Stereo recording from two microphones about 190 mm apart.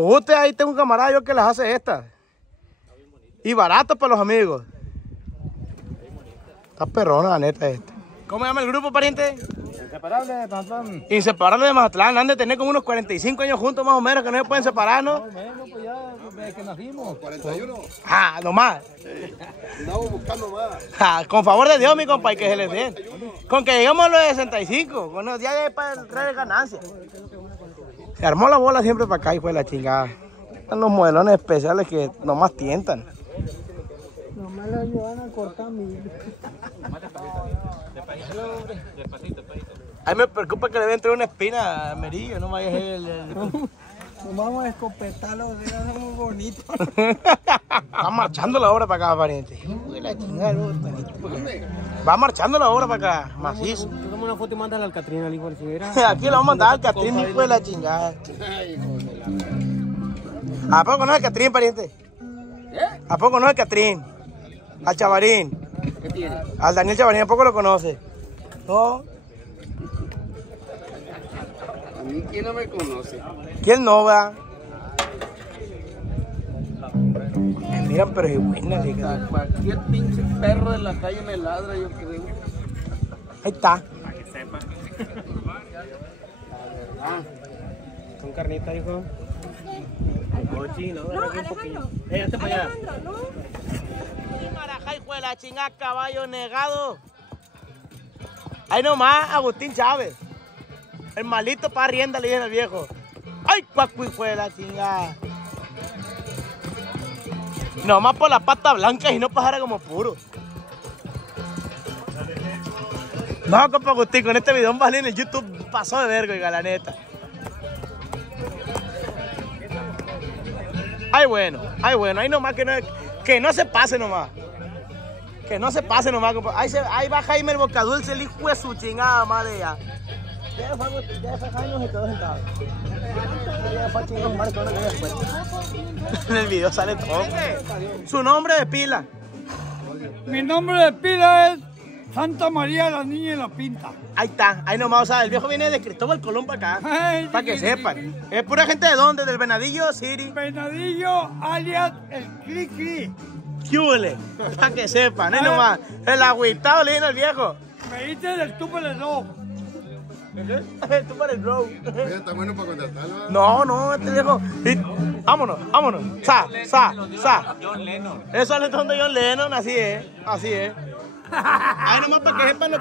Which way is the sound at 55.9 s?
20° right (ahead or behind).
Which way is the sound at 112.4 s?
60° right (ahead or behind).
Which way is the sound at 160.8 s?
30° right (ahead or behind).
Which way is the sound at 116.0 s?
5° right (ahead or behind).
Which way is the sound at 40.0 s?
20° right (ahead or behind).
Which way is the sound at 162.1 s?
60° right (ahead or behind).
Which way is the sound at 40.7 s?
5° right (ahead or behind).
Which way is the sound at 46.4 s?
5° right (ahead or behind).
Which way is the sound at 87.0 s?
25° left (ahead or behind).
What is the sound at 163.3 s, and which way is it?
A man's voice, 15° right (ahead or behind).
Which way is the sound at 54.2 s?
25° left (ahead or behind).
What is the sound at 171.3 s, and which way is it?
Speech, 5° right (ahead or behind).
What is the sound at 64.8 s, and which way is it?
Speech, 15° right (ahead or behind).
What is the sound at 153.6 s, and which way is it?
A man's voice, 35° right (ahead or behind).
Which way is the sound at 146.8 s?
Centre (ahead or behind).